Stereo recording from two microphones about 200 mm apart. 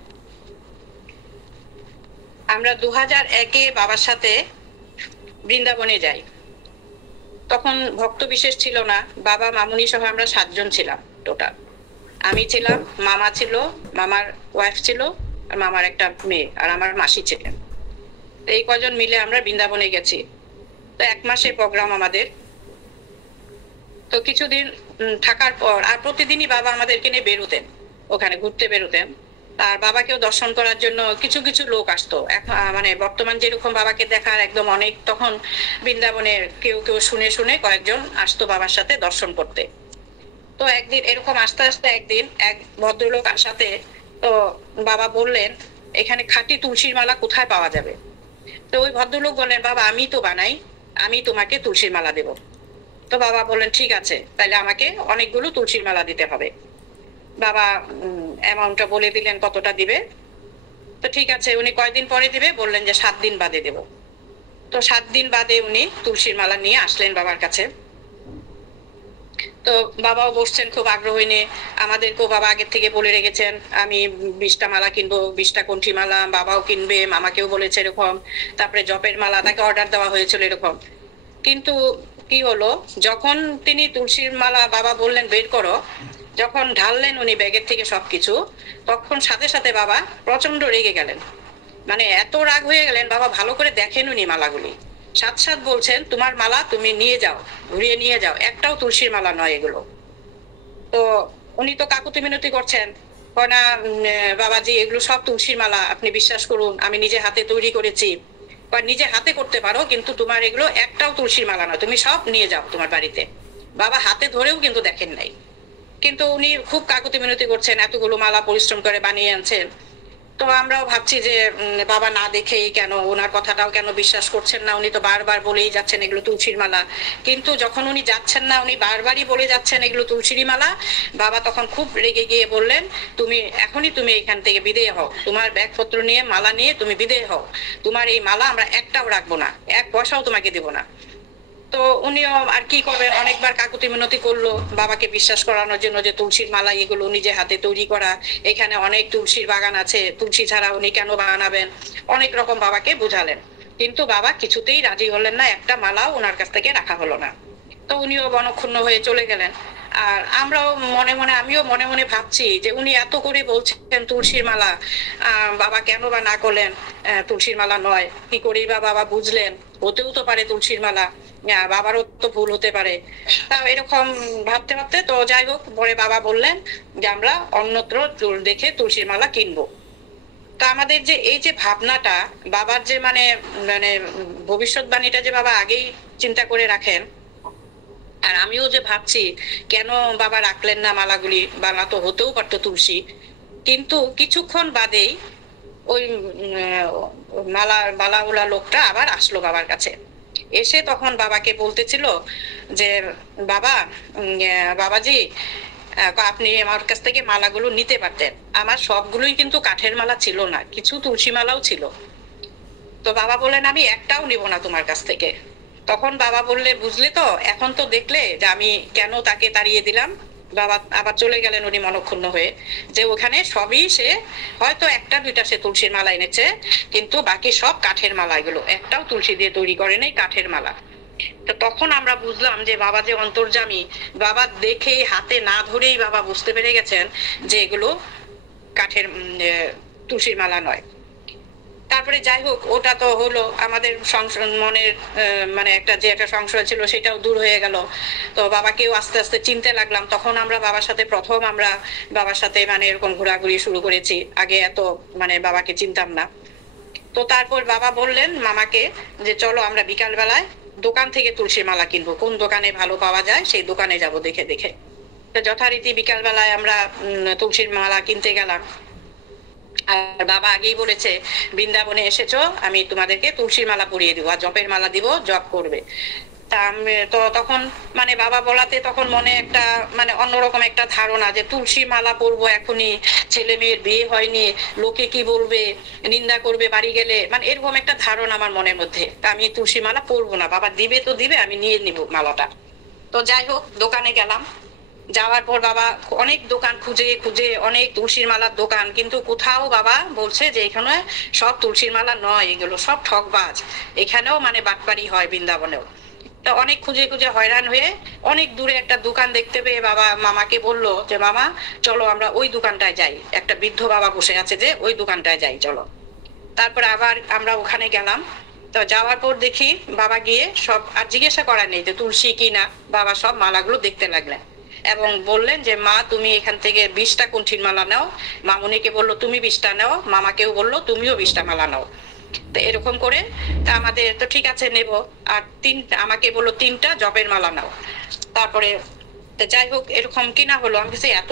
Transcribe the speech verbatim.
আমরা দু হাজার একে বাবার সাথে বৃন্দাবনে যাই। তখন ভক্ত বিশেষ ছিল না, বাবা মামুনি সহ আমরা সাতজন ছিলাম টোটাল। আমি ছিলাম, মামা ছিল, মামার ওয়াইফ ছিল, আর মামার একটা মেয়ে, আর আমার মাসি ছিলেন। এই কজন মিলে আমরা বৃন্দাবনে গেছি। তো এক মাসের প্রোগ্রাম আমাদের। তো কিছুদিন থাকার পর আর প্রতিদিনই বাবা আমাদেরকে নিয়ে বেরোতেন, ওখানে ঘুরতে বেরোতেন। আর বাবাকেও দর্শন করার জন্য কিছু কিছু লোক আসতো। মানে বর্তমান যেরকম বাবাকে দেখার একদম অনেক, তখন বৃন্দাবনের কেউ কেউ শুনে শুনে কয়েকজন আসতো বাবার সাথে দর্শন করতে। তো একদিন এরকম আস্তে আস্তে একদিন এক ভদ্রলোক সাথে তো বাবা বললেন, এখানে খাঁটি তুলসীর মালা কোথায় পাওয়া যাবে? তো ওই ভদ্রলোক বললেন, বাবা আমি তো বানাই, আমি তোমাকে তুলসীর মালা দেব। তো বাবা বললেন, ঠিক আছে, তাহলে আমাকে অনেকগুলো তুলসীর মালা দিতে হবে। বাবা অ্যামাউন্টটা বলে দিলেন কতটা দিবে। তো ঠিক আছে, উনি কয়দিন পরে দিবে বললেন যে সাত দিন বাদে দেব। তো সাত দিন বাদে উনি তুলসীর মালা নিয়ে আসলেন বাবার কাছে। তো বাবাও বসছেন খুব আগ্রহী নিয়ে। আমাদেরকেও বাবা আগের থেকে বলে রেখেছেন, আমি বিশটা মালা কিনবো, বিশটা কণ্ঠী মালা বাবাও কিনবে, মামাকেও বলেছে এরকম। তারপরে জপের মালা তাকে অর্ডার দেওয়া হয়েছিল এরকম। কিন্তু কি হলো, যখন তিনি তুলসীর মালা বাবা বললেন বের করো, যখন ঢাললেন উনি ব্যাগের থেকে সবকিছু, তখন সাথে সাথে বাবা প্রচন্ড রেগে গেলেন। মানে এত রাগ হয়ে গেলেন, বাবা ভালো করে দেখেন উনি মালাগুলি। সাত সাত বলছেন, তোমার মালা তুমি নিয়ে যাও, ঘুরিয়ে নিয়ে যাও, একটাও তুলসীর মালা নয় এগুলো। তো উনি তো কাকুতি মিনতি করছেন, না বাবাজি এগুলো সব তুলসীর মালা, আপনি বিশ্বাস করুন, আমি নিজে হাতে তৈরি করেছি, বা নিজে হাতে করতে পারো, কিন্তু তোমার এগুলো একটাও তুলসীর মালা নয়, তুমি সব নিয়ে যাও তোমার বাড়িতে। বাবা হাতে ধরেও কিন্তু দেখেন নাই, কিন্তু উনি খুব কাকুতি মিনতি করছেন, এতগুলো মালা পরিশ্রম করে বানিয়ে আনছেন। তো আমরাও ভাবছি যে বাবা না দেখেই কেন, ওনার কথাটাও কেন বিশ্বাস করছেন না, উনি তো বারবার বলেই যাচ্ছেন এগুলো তুলসীর মালা। কিন্তু যখন উনি যাচ্ছেন না, উনি বারবারই বলে যাচ্ছেন এগুলো তুলসীর মালা, বাবা তখন খুব রেগে গিয়ে বললেন, তুমি এখনই তুমি এখান থেকে বিদেয় হও, তোমার ব্যাগপত্র নিয়ে মালা নিয়ে তুমি বিদেয় হও, তোমার এই মালা আমরা একটাও রাখবো না, এক পয়সাও তোমাকে দেবো না। তো উনিও আর কি করবেন, অনেকবার কাকুতি মিনতি করলো বাবাকে বিশ্বাস করানোর জন্য যে তুলসীর মালা এগুলো নিজে হাতে তৈরি করা, এখানে অনেক তুলসীর বাগান আছে, তুলসী ছাড়া উনি কেন বানাবেন, অনেক রকম বাবাকে বুঝালেন। কিন্তু বাবা কিছুতেই রাজি হলেন না, একটা মালাও ওনার কাছ থেকে রাখা হলো না। তো উনিও মনক্ষুণ্ণ হয়ে চলে গেলেন। আর আমরাও মনে মনে, আমিও মনে মনে ভাবছি যে উনি এত করে বলছেন তুলসীর মালা, আহ বাবা কেন বা না করলেন তুলসীর মালা নয়, কি করেই বা বাবা বুঝলেন, হতেও তো পারে তুলসীর মালা, বাবারও তো ভুল হতে পারে। তা এরকম ভাবতে ভাবতে তো যাই হোক, পরে বাবা বললেন যে আমরা অন্যত্র দেখে তুলসীর মালা কিনবো। তো আমাদের যে এই যে ভাবনাটা, বাবার যে মানে মানে ভবিষ্যৎবাণীটা যে বাবা আগেই চিন্তা করে রাখেন, আর আমিও যে ভাবছি কেন বাবা রাখলেন না মালাগুলি, বানা তো হতেও পারতো তুলসী, কিন্তু কিছুক্ষণ বাদেই ওই মালা মালাওয়ালা লোকটা আবার আসলো বাবার কাছে। এসে তখন বাবাকে বলতেছিল যে বাবা বাবাজি আপনি আমার কাছ থেকে মালাগুলো নিতে পারতেন। আমার সবগুলোই কিন্তু কাঠের মালা ছিল না, কিছু তুলসী মালাও ছিল। তো বাবা বললেন আমি একটাও নিব না তোমার কাছ থেকে। তখন বাবা বললে বুঝলে তো, এখন তো দেখলে যে আমি কেন তাকে তাড়িয়ে দিলাম। বাবা আবার চলে গেলেন উনি মনক্ষুণ্ণ হয়ে, যে ওখানে সবই সে হয়তো একটা দুইটা সে তুলসীর মালা এনেছে, কিন্তু বাকি সব কাঠের মালা, এগুলো একটাও তুলসী দিয়ে তৈরি করে নেই, কাঠের মালা। তো তখন আমরা বুঝলাম যে বাবা যে অন্তর্যামী, বাবা দেখে হাতে না ধরেই বাবা বুঝতে পেরে গেছেন যে এগুলো কাঠের তুলসীর মালা নয়। তারপরে যাই হোক, ওটা তো হলো, আমাদের মনের মানে একটা যে একটা সংশয় ছিল সেটাও দূর হয়ে গেল। তো বাবাকেও আস্তে আস্তে চিনতে লাগলাম। তখন আমরা বাবার সাথে প্রথম আমরা বাবার সাথে মানে এরকম ঘোরাঘুরি শুরু করেছি, আগে এত মানে বাবাকে চিনতাম না। তো তারপর বাবা বললেন মামাকে যে চলো আমরা বিকাল বেলায় দোকান থেকে তুলসী মালা কিনবো, কোন দোকানে ভালো পাওয়া যায় সেই দোকানে যাব দেখে দেখে। তো যথারীতি বিকাল বেলায় আমরা তুলসীর মালা কিনতে গেলাম। আর বাবা আগেই বলেছে বৃন্দাবনে এসেছো, আমি তোমাদেরকে তুলসীর মালা পরিয়ে দিব আর জপের মালা দিব, জপ করবে। তা তো তখন মানে বাবা বলাতে তখন মনে একটা মানে অন্যরকম একটা ধারণা যে তুলসী মালা পরবো এখনই, ছেলে মেয়ের বিয়ে হয়নি, লোকে কি বলবে, নিন্দা করবে বাড়ি গেলে, মানে এরকম একটা ধারণা আমার মনের মধ্যে। আমি তুলসী মালা পরবো না, বাবা দিবে তো দিবে, আমি নিয়ে নিব মালাটা। তো যাই হোক দোকানে গেলাম, যাওয়ার পর বাবা অনেক দোকান খুঁজে খুঁজে অনেক তুলসীর মালার দোকান, কিন্তু কোথাও বাবা বলছে যে এখানে সব তুলসীর মালা নয়, এগুলো সব ঠকবাজ, এখানেও মানে বাটপারি হয় বৃন্দাবনেও। তো অনেক খুঁজে খুঁজে হয়রান হয়ে অনেক দূরে একটা দোকান দেখতে পেয়ে বাবা মামাকে বললো যে মামা চলো আমরা ওই দোকানটায় যাই, একটা বৃদ্ধ বাবা বসে আছে যে ওই দোকানটায় যাই চলো। তারপরে আবার আমরা ওখানে গেলাম। তো যাওয়ার পর দেখি বাবা গিয়ে সব আর জিজ্ঞাসা করার নেই যে তুলসী কি না, বাবা সব মালাগুলো দেখতে লাগলেন এবং বললেন যে মা তুমি এখান থেকে বিশটা কুণ্ঠির মালা নাও। মামুনিকে বললো তুমি বিশটা নাও, মামাকেও বললো তুমিও বিশটা মালা নাও। তো এরকম করে তা আমাদের তো ঠিক আছে নেব, আর তিন আমাকে বললো তিনটা জপের মালা নাও। তারপরে যাই হোক এরকম কিনা হলো। আমি এত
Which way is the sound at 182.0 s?
60° right (ahead or behind).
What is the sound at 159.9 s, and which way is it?
A man's voice, 60° right (ahead or behind).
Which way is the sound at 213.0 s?
60° right (ahead or behind).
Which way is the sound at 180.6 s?
65° right (ahead or behind).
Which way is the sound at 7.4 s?
60° right (ahead or behind).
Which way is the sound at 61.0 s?
60° right (ahead or behind).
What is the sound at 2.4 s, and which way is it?
A woman's voice, 60° right (ahead or behind).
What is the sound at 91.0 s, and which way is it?
A man's voice, 60° right (ahead or behind).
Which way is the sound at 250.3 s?
60° right (ahead or behind).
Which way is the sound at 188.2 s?
60° right (ahead or behind).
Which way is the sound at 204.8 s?
60° right (ahead or behind).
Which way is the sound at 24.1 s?
60° right (ahead or behind).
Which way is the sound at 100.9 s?
60° right (ahead or behind).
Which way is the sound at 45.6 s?
60° right (ahead or behind).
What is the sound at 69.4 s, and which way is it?
A man's voice, 60° right (ahead or behind).